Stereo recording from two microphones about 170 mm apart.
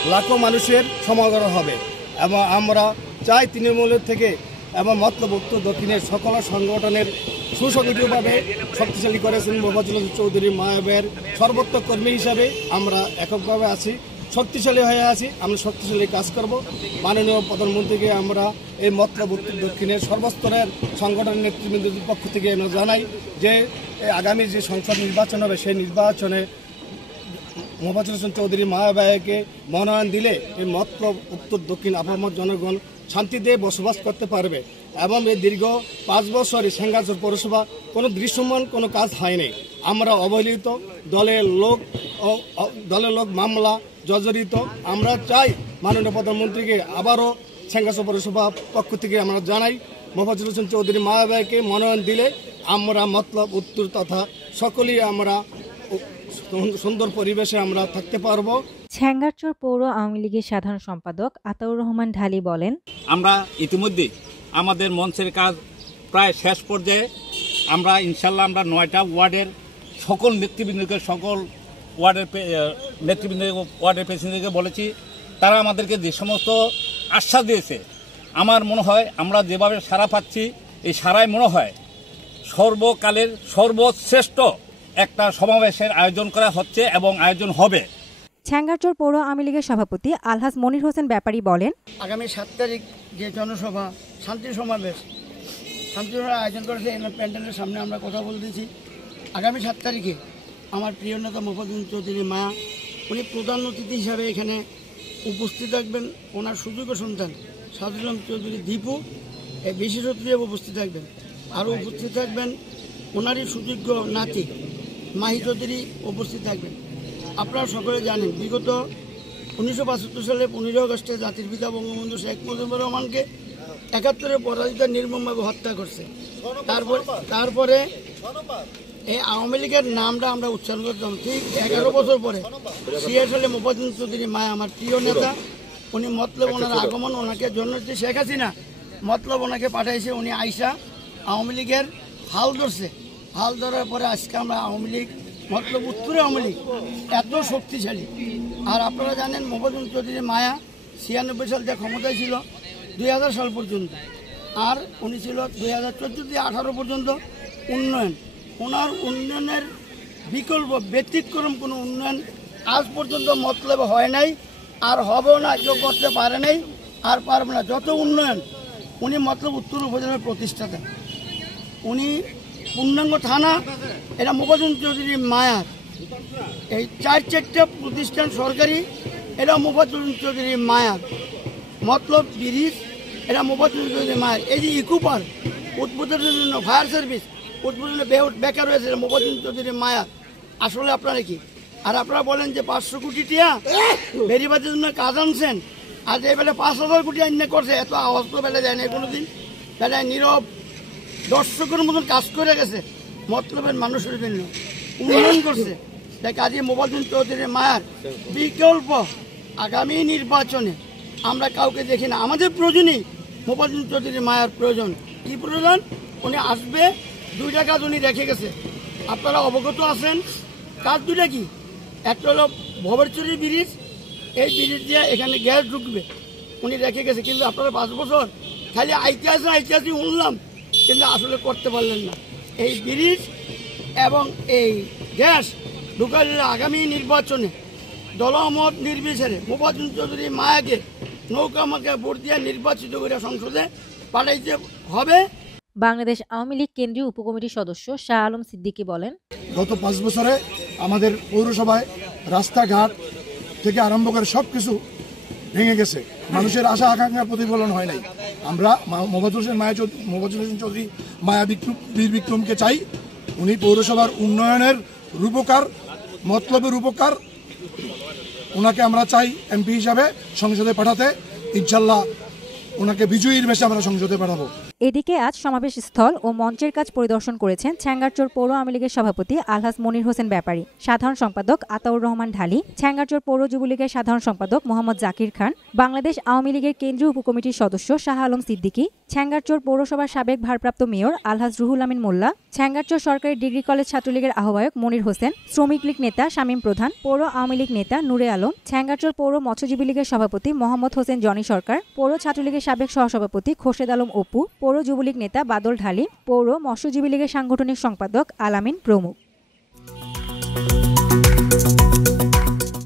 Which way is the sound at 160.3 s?
30° left (ahead or behind).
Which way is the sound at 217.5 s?
30° left (ahead or behind).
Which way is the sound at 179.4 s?
20° left (ahead or behind).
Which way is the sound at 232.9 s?
30° left (ahead or behind).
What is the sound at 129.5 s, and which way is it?
A man's voice, 35° left (ahead or behind).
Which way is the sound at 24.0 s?
50° left (ahead or behind).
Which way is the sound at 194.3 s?
20° left (ahead or behind).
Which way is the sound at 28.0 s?
45° left (ahead or behind).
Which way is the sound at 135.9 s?
35° left (ahead or behind).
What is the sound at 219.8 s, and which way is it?
A man's voice, 30° left (ahead or behind).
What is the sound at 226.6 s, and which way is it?
A man's voice, 30° left (ahead or behind).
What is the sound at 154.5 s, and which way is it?
A man's voice, 30° left (ahead or behind).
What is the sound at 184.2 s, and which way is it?
Speech, 20° left (ahead or behind).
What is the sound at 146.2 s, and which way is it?
A man's voice, 35° left (ahead or behind).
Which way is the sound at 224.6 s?
30° left (ahead or behind).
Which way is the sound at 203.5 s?
25° left (ahead or behind).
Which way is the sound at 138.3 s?
5° left (ahead or behind).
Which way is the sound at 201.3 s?
25° left (ahead or behind).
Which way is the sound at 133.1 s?
35° left (ahead or behind).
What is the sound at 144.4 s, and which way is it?
A man's voice, 30° left (ahead or behind).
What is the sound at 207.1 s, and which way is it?
A man's voice, 20° left (ahead or behind).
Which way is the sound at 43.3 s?
50° left (ahead or behind).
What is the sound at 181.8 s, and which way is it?
Speech, 25° left (ahead or behind).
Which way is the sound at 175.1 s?
20° left (ahead or behind).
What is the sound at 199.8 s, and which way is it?
A man's voice, 25° left (ahead or behind).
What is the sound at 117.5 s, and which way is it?
A man's voice, 35° left (ahead or behind).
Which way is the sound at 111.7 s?
30° left (ahead or behind).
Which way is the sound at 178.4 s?
20° left (ahead or behind).